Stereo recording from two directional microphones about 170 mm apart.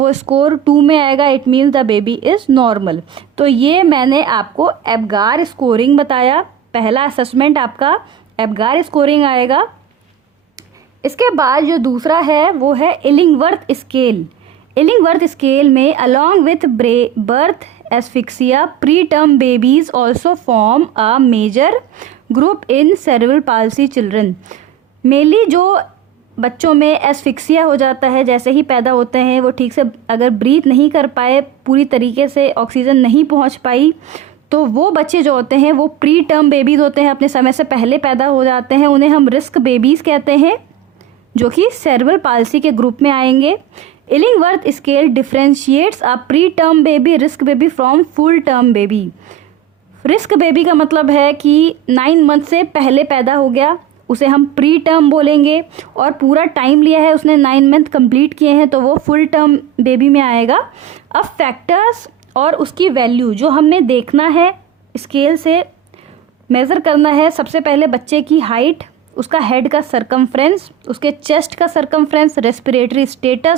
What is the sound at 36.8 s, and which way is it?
A woman's voice, 45° right (ahead or behind).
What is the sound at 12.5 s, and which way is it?
A woman's voice, 35° right (ahead or behind).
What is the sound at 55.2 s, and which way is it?
A woman's voice, 35° right (ahead or behind).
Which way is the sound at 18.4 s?
40° right (ahead or behind).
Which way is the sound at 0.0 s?
40° right (ahead or behind).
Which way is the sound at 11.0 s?
20° right (ahead or behind).